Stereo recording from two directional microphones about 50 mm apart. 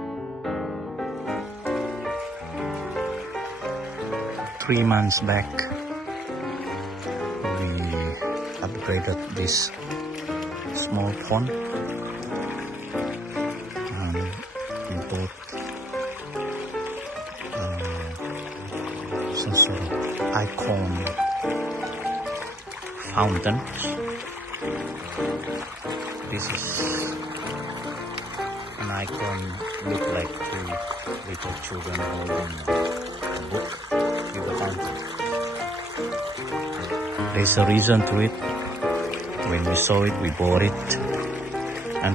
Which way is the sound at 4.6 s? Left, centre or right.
Right.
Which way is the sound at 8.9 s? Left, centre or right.
Right.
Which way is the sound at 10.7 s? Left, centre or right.
Right.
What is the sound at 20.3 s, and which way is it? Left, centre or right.
Music, right.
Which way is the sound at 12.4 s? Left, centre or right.
Right.